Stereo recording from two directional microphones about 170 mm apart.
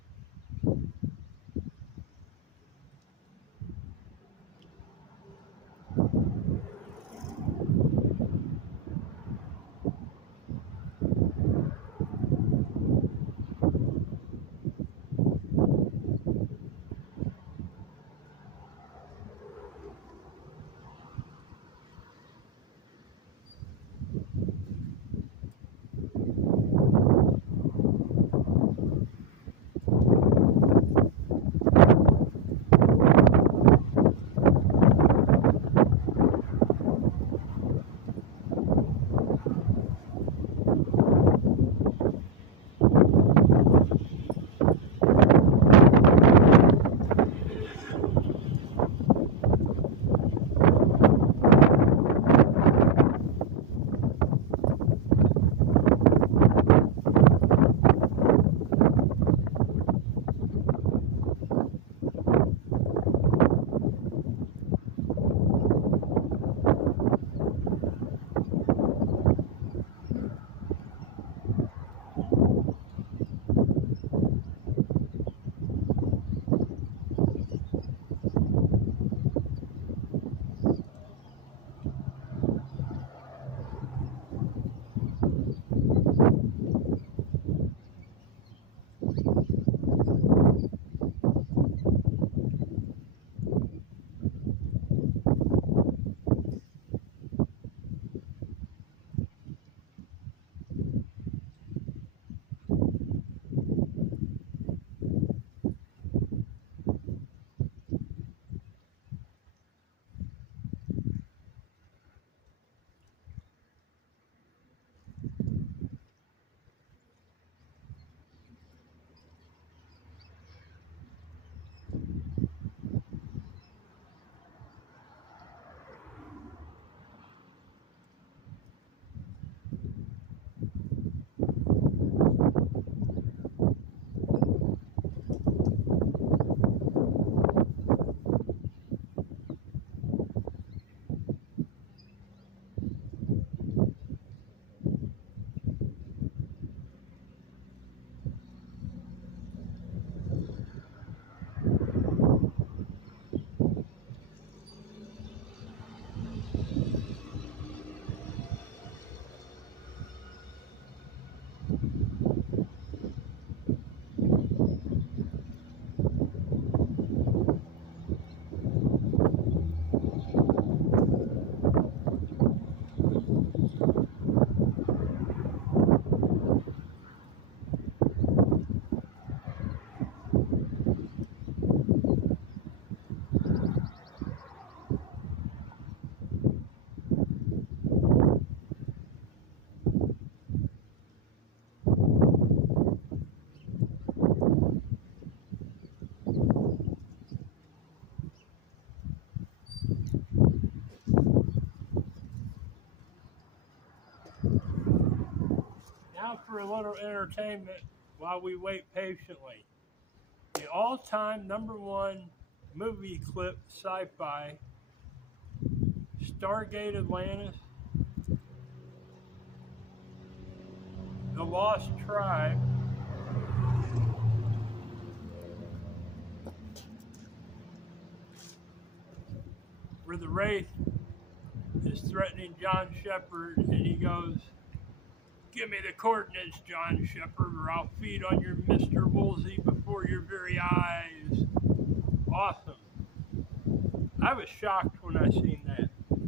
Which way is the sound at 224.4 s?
30° right (ahead or behind).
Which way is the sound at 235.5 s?
5° right (ahead or behind).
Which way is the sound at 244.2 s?
5° right (ahead or behind).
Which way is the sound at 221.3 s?
10° right (ahead or behind).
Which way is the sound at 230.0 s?
10° right (ahead or behind).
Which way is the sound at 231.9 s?
5° right (ahead or behind).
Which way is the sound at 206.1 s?
25° right (ahead or behind).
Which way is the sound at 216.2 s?
10° right (ahead or behind).